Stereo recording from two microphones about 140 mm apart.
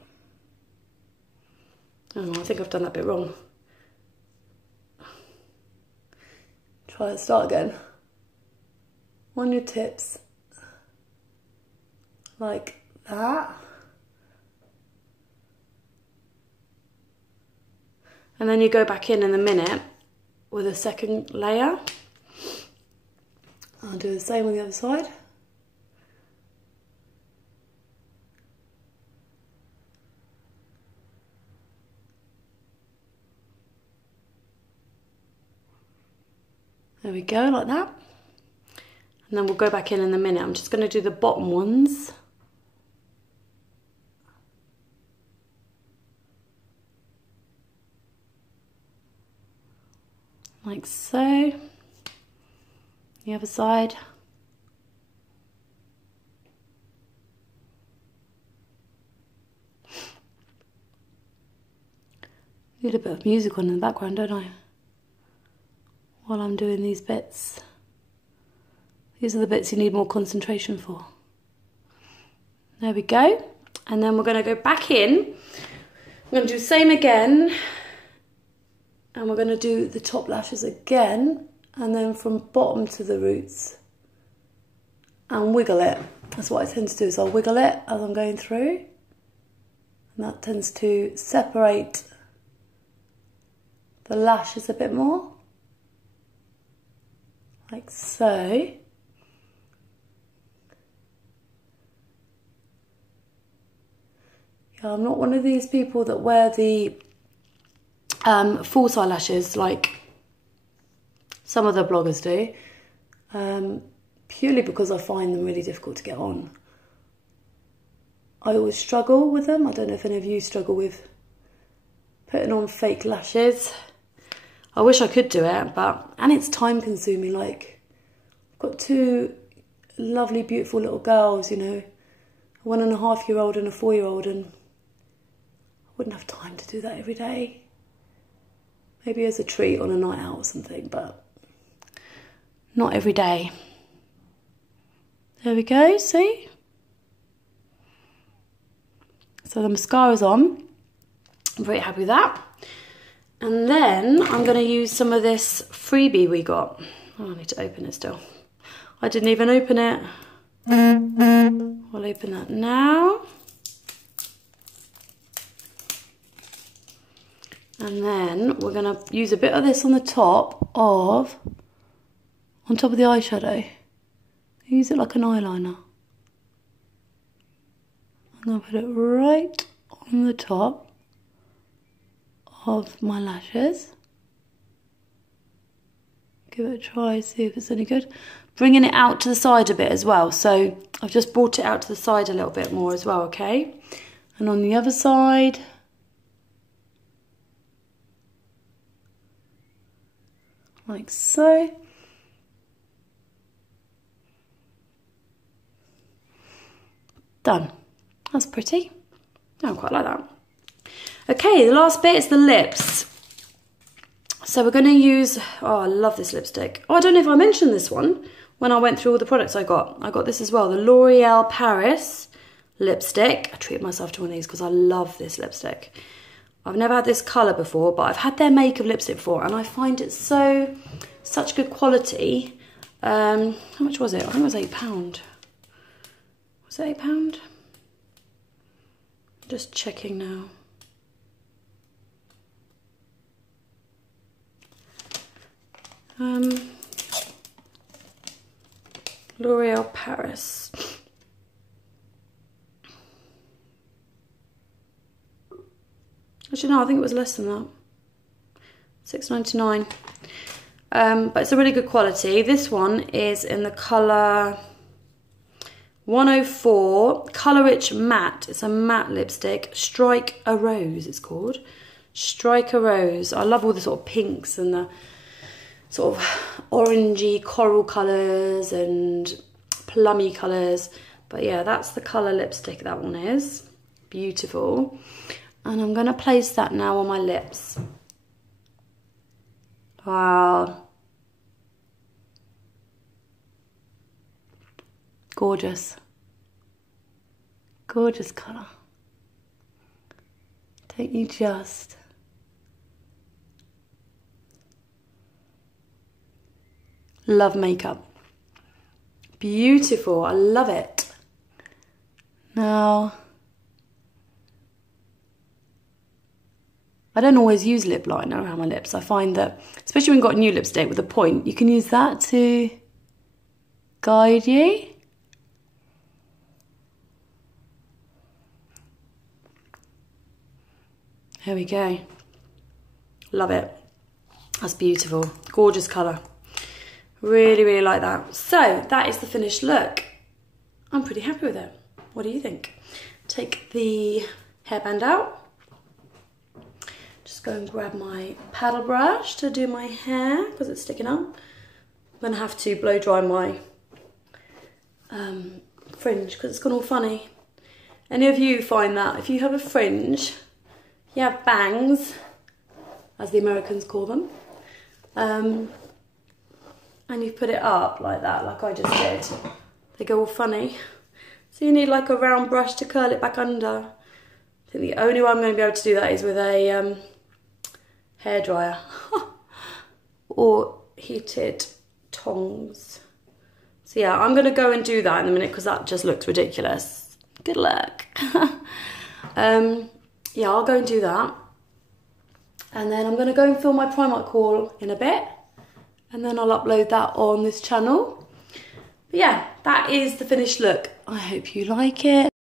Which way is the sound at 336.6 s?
Centre (ahead or behind).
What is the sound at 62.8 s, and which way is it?
Speech, 5° left (ahead or behind).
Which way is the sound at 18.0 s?
5° right (ahead or behind).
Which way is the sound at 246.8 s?
30° left (ahead or behind).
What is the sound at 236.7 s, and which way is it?
Speech, centre (ahead or behind).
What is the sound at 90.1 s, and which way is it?
Speech, 15° right (ahead or behind).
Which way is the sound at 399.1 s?
5° left (ahead or behind).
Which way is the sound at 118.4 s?
15° right (ahead or behind).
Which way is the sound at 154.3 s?
5° left (ahead or behind).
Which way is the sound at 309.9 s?
5° right (ahead or behind).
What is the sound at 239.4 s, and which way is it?
Speech, centre (ahead or behind).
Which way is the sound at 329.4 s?
15° right (ahead or behind).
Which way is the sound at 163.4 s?
40° left (ahead or behind).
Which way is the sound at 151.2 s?
Centre (ahead or behind).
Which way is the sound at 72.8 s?
Centre (ahead or behind).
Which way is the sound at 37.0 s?
5° right (ahead or behind).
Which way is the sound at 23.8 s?
15° right (ahead or behind).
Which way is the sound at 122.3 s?
20° right (ahead or behind).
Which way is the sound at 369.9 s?
5° left (ahead or behind).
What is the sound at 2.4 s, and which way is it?
Speech, 5° right (ahead or behind).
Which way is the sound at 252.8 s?
5° right (ahead or behind).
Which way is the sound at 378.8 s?
Centre (ahead or behind).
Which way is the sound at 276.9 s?
10° right (ahead or behind).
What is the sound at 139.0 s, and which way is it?
Speech, 15° right (ahead or behind).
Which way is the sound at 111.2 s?
5° right (ahead or behind).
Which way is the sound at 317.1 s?
5° right (ahead or behind).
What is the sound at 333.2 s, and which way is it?
Speech, centre (ahead or behind).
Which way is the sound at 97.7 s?
15° right (ahead or behind).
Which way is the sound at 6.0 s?
10° right (ahead or behind).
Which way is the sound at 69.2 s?
5° left (ahead or behind).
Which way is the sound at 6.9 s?
15° right (ahead or behind).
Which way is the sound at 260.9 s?
Centre (ahead or behind).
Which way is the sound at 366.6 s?
Centre (ahead or behind).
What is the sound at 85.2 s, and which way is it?
Speech, 15° right (ahead or behind).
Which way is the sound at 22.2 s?
10° right (ahead or behind).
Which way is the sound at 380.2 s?
10° left (ahead or behind).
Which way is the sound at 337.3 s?
Centre (ahead or behind).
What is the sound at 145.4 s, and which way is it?
Speech, centre (ahead or behind).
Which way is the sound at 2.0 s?
5° right (ahead or behind).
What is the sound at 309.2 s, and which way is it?
Speech, 10° right (ahead or behind).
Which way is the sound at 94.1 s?
15° right (ahead or behind).